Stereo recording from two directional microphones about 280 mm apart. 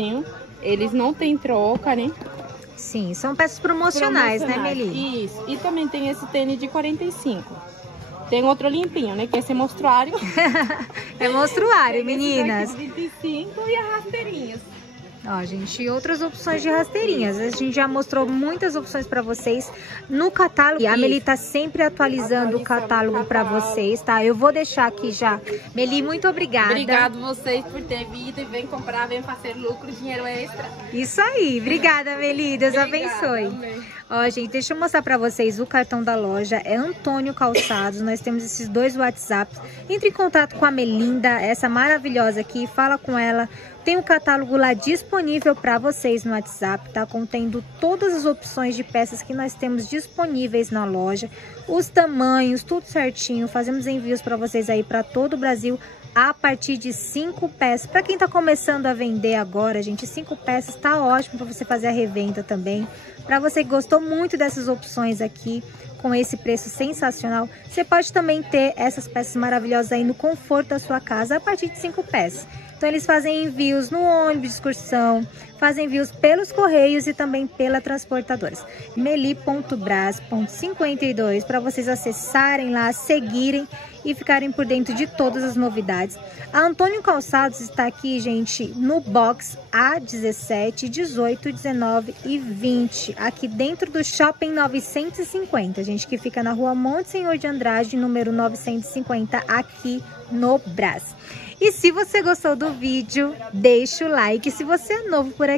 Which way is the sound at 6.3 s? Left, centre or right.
Right.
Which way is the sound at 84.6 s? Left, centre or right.
Centre.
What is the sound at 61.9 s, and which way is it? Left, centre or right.
Speech, right.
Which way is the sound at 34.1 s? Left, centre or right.
Centre.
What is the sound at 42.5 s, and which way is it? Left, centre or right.
A woman's voice, centre.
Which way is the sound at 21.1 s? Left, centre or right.
Centre.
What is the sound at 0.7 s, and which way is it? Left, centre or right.
Speech, right.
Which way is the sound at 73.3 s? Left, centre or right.
Centre.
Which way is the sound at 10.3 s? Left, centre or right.
Centre.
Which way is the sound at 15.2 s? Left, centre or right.
Centre.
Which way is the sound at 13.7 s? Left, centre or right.
Right.